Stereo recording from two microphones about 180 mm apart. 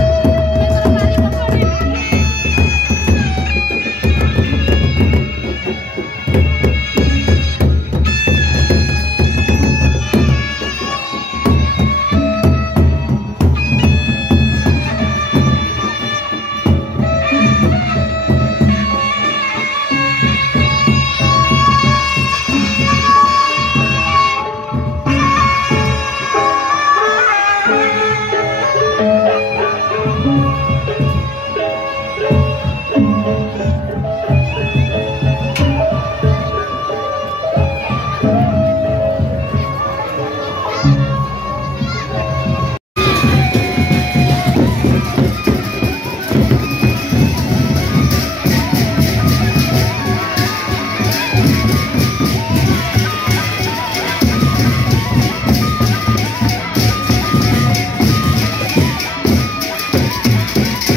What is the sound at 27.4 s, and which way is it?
Music, 50° right (ahead or behind).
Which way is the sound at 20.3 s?
60° left (ahead or behind).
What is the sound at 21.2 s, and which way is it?
Music, 15° left (ahead or behind).